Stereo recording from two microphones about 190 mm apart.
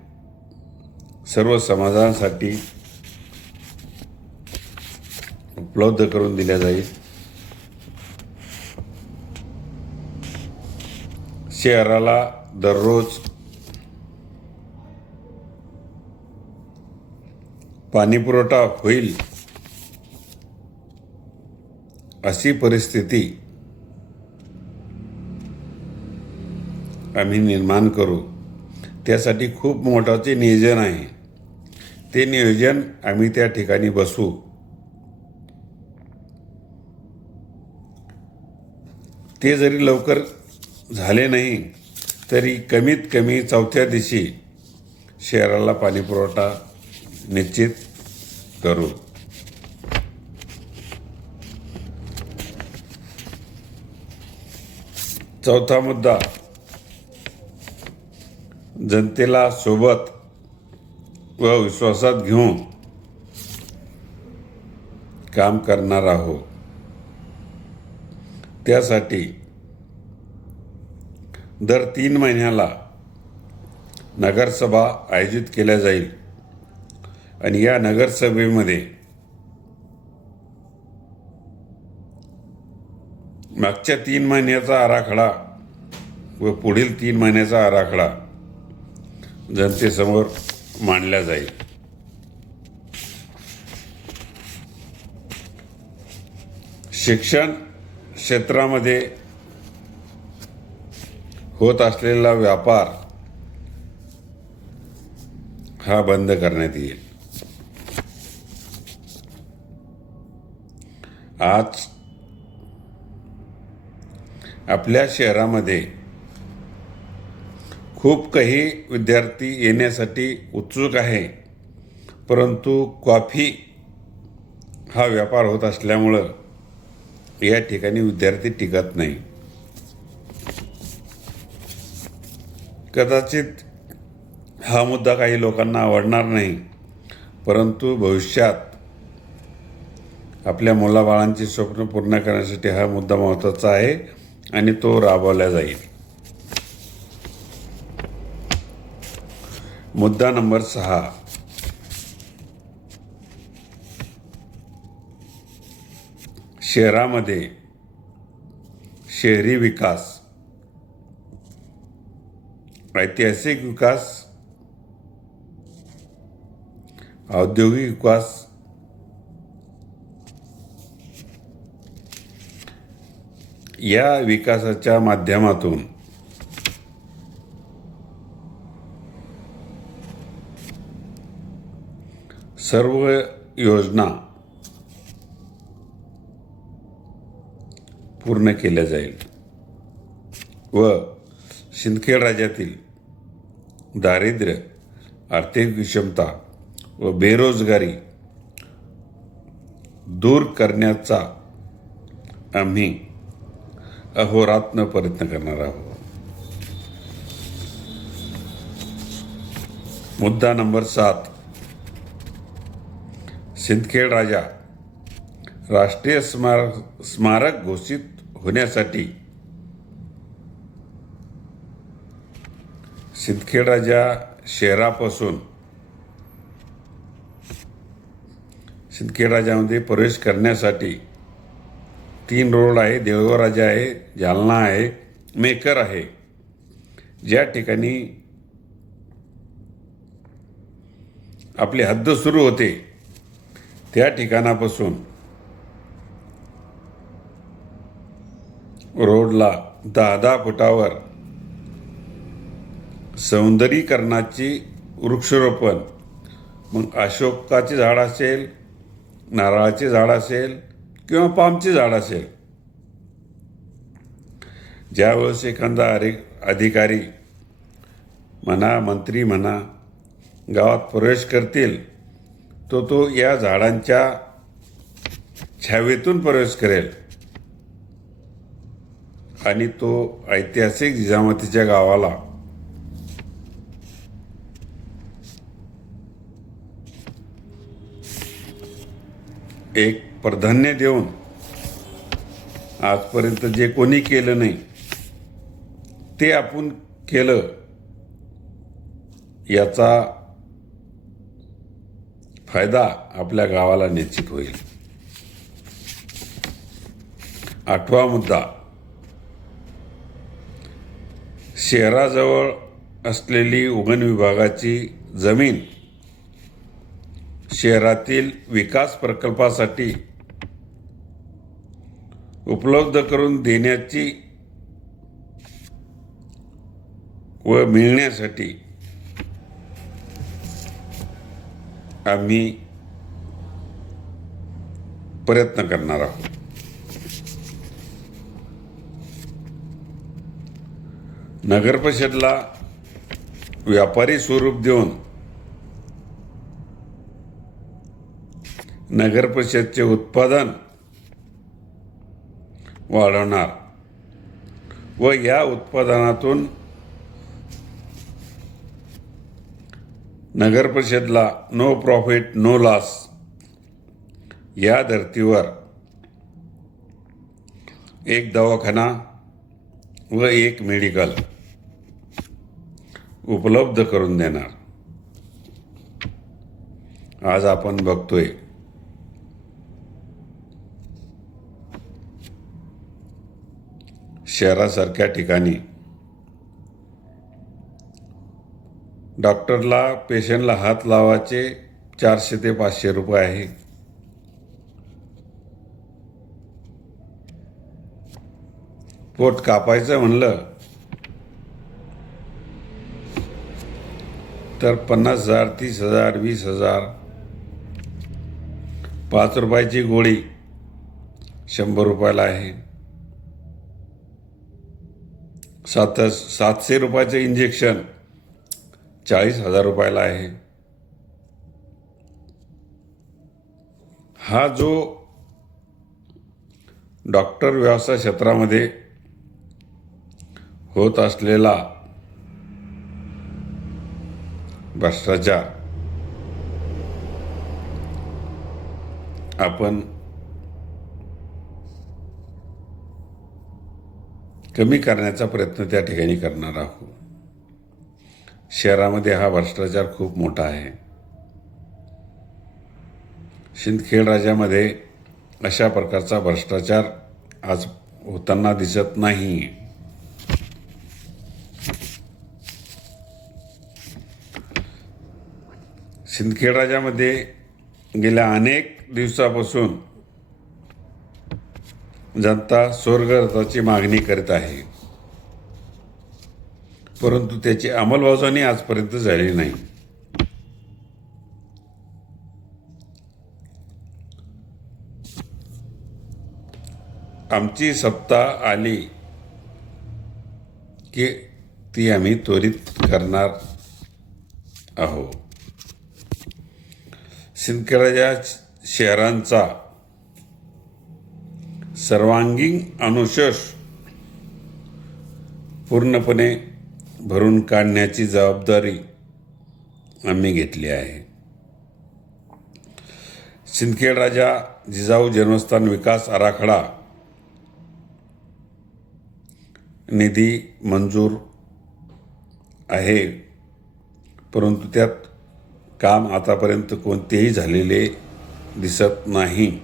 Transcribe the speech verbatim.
सर्व समाजांसाठी उपलब्ध करून दिल्या जाईल। शहराला दररोज पाणी पुरवठा होईल अशी परिस्थिती आम्ही निर्माण करू। त्यासाठी खूप मोठाचे नियोजन आहे। ते नियोजन आम्ही त्या ठिकाणी बसू। ते जरी लवकर झाले नाही तरी कमीत कमी चौथ्या दिवशी शहराला पाणी पुरवठा निश्चित करू। चौथा मुद्दा, जनतेला सोबत व विश्वासात घेऊन काम करणार आहोत। त्यासाठी दर तीन महिन्याला नगरसभा आयोजित केल्या जाईल आणि या नगरसभेमध्ये मागच्या तीन महिन्याचा आराखडा व पुढील तीन महिन्याचा आराखडा जनतेसमोर मांडला जाईल। शिक्षण क्षेत्रामध्ये होत असलेला व्यापार हा बंद करण्यात येईल। आज आपल्या शहरामध्ये खूप काही विद्यार्थी येण्यासाठी उत्सुक आहे, परंतु कॉफी हा व्यापार होत असल्यामुळं या ठिकाणी विद्यार्थी टिकत नाही। कदाचित हा मुद्दा काही लोकांना आवडणार नाही, परंतु भविष्यात आपल्या मुलाबाळांची स्वप्न पूर्ण करण्यासाठी हा मुद्दा महत्त्वाचा आहे आणि तो राबवला जाईल। मुद्दा नंबर सहा, शहरामध्ये शहरी विकास, ऐतिहासिक विकास, औद्योगिक विकास, या विकासाच्या माध्यमातून सर्व योजना पूर्ण केल्या जाईल व सिंदखेड राज्यातील दारिद्र्य, आर्थिक विषमता व बेरोजगारी दूर करण्याचा आम्ही अहोरात्र प्रयत्न करणार आहोत। मुद्दा नंबर सात, सिंदखेड राजा राष्ट्रीय स्मारक स्मारक घोषित होण्यासाठी सिंदखेड राजा शहरापासून सिंदखेड राजामध्ये प्रवेश करण्यासाठी तीन रोड आहे। देऊळगाव राजा आहे, जालना आहे, मेकर आहे। ज्या ठिकाणी आपली हद्द सुरू होते त्या ठिकाणापासून रोडला दहा दहा फुटावर सौंदर्यीकरणाची वृक्षारोपण, मग अशोकाचे झाड असेल, नारळाचे झाड असेल किंवा पामचे झाड असेल, ज्यावेळेस एखादा अधिकारी म्हणा, मंत्री म्हणा गावात प्रवेश करतील तो तो या झाडांच्या छावेतून प्रवेश करेल आणि तो ऐतिहासिक जिजामातीच्या गावाला एक प्राधान्य देऊन आजपर्यंत जे कोणी केलं नाही ते आपण केलं याचा फायदा आपल्या गावाला निश्चित होईल. आठवा मुद्दा, शहराजवळ असलेली उगण विभागाची जमीन शहरातील विकास प्रकल्पासाठी उपलब्ध करून देण्याची व मिळण्यासाठी आम्ही प्रयत्न करणार आहोत. नगरपरिषदला व्यापारी स्वरूप देऊन नगरपरिषदचे उत्पादन वाढवणार व या उत्पादनातून नगरपरिषदला नो प्रॉफिट नो लॉस या धर्तीवर एक दवाखाना व एक मेडिकल उपलब्ध करून देणार. आज आपण बघतोय शहरासारख्या ठिकाणी डॉक्टरला पेशंटला हात लावायचे चारशे ते पाचशे रुपये आहे. पोट कापायचं म्हणलं तर पन्नास हजार तीस हजार वीस हजार. पाच रुपयाची गोळी शंभर रुपयाला आहे. सात सातशे रुपयाचं इंजेक्शन चाळीस हजार रुपयाला आहे. हा जो डॉक्टर व्यवसाय क्षेत्रामध्ये होत असलेला भ्रष्टाचार आपण कमी करण्याचा प्रयत्न त्या ठिकाणी करणार आहोत. शहरामध्ये हा भ्रष्टाचार खूप मोठा आहे. सिंदखेड राज्यामध्ये अशा प्रकारचा भ्रष्टाचार आज होताना दिसत नाही. सिंदखेड राज्यामध्ये गेल्या अनेक दिवसापासून जनता स्वर्गरथाची मागणी करीत आहे, परंतु त्याची अंमलबजावणी आजपर्यंत झाली नाही. आमची सत्ता आली की ती आम्ही त्वरित करणार आहोत. सिंदखेडच्या शहरांचा सर्वांगीण अनुशेष पूर्णपणे भरून काढण्याची जबाबदारी आम्ही घेतली आहे. सिंदखेड राजा जिजाऊ जन्मस्थान विकास आराखडा निधी मंजूर आहे, परंतु त्यात काम आतापर्यंत कोणतेही झालेले दिसत नाही.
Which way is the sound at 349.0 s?
15° left (ahead or behind).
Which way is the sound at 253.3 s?
15° left (ahead or behind).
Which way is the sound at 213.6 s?
15° left (ahead or behind).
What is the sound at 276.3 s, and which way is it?
A man's voice, 10° left (ahead or behind).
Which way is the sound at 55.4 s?
10° left (ahead or behind).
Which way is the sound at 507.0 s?
15° left (ahead or behind).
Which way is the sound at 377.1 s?
15° left (ahead or behind).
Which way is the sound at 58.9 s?
15° left (ahead or behind).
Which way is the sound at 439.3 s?
15° left (ahead or behind).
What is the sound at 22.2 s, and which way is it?
Speech, 10° left (ahead or behind).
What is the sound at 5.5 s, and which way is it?
Speech, 15° left (ahead or behind).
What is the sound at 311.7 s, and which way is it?
A man's voice, 10° left (ahead or behind).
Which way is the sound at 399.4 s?
10° left (ahead or behind).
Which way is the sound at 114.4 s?
10° left (ahead or behind).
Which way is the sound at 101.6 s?
15° left (ahead or behind).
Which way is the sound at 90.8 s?
15° left (ahead or behind).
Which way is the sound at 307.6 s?
15° left (ahead or behind).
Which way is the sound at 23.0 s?
10° left (ahead or behind).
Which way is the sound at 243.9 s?
10° left (ahead or behind).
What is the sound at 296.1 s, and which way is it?
A man's voice, 10° left (ahead or behind).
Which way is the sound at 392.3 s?
10° left (ahead or behind).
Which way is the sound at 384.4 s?
15° left (ahead or behind).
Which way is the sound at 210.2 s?
10° left (ahead or behind).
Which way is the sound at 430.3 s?
15° left (ahead or behind).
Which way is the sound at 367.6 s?
15° left (ahead or behind).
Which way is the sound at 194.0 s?
10° left (ahead or behind).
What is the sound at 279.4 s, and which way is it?
A man's voice, 15° left (ahead or behind).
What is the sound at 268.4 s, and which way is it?
A man's voice, 15° left (ahead or behind).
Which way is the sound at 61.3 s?
10° left (ahead or behind).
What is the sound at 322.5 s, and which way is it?
A man's voice, 15° left (ahead or behind).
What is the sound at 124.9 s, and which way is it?
Speech, 10° left (ahead or behind).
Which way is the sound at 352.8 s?
15° left (ahead or behind).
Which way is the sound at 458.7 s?
10° left (ahead or behind).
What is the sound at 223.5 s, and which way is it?
Speech, 15° left (ahead or behind).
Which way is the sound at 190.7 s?
10° left (ahead or behind).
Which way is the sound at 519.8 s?
10° left (ahead or behind).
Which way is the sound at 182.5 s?
10° left (ahead or behind).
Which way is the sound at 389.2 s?
15° left (ahead or behind).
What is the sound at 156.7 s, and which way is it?
A man's voice, 10° left (ahead or behind).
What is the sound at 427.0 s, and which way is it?
Speech, 15° left (ahead or behind).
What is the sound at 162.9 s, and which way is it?
Speech, 10° left (ahead or behind).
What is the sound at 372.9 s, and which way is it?
Speech, 15° left (ahead or behind).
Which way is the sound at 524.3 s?
10° left (ahead or behind).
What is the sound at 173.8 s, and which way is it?
Speech, 10° left (ahead or behind).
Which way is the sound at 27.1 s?
10° left (ahead or behind).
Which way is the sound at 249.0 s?
10° left (ahead or behind).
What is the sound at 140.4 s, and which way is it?
A man's voice, 10° left (ahead or behind).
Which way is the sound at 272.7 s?
10° left (ahead or behind).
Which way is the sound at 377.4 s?
10° left (ahead or behind).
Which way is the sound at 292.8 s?
15° left (ahead or behind).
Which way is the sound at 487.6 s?
15° left (ahead or behind).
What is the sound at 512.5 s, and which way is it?
Speech, 10° left (ahead or behind).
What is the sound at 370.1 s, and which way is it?
A man's voice, 15° left (ahead or behind).